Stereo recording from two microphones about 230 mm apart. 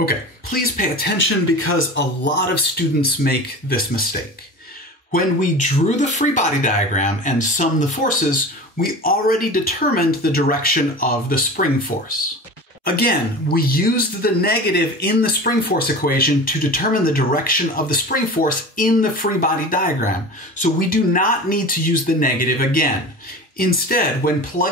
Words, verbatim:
Okay, please pay attention because a lot of students make this mistake. When we drew the free body diagram and summed the forces, we already determined the direction of the spring force. Again, we used the negative in the spring force equation to determine the direction of the spring force in the free body diagram, so we do not need to use the negative again. Instead, when plugging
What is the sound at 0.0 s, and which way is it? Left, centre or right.
Speech, left.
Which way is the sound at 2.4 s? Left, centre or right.
Left.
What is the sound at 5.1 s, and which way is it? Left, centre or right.
Speech, left.